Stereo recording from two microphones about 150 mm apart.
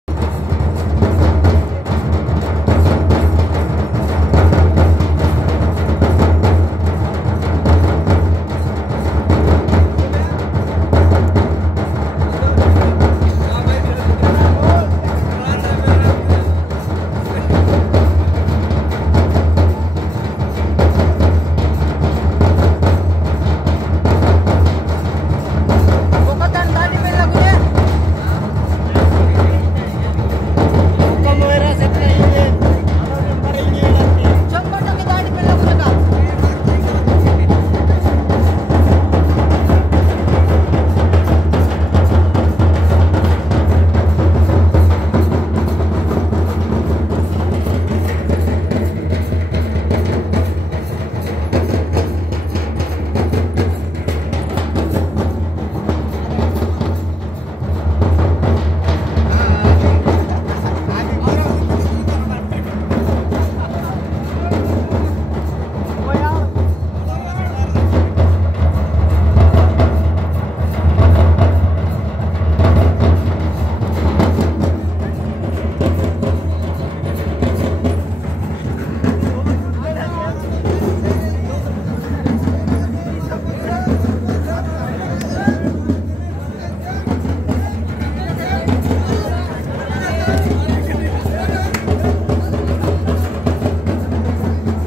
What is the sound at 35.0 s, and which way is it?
Music, 30° right (ahead or behind).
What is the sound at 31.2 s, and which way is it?
Music, 65° right (ahead or behind).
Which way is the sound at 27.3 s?
25° right (ahead or behind).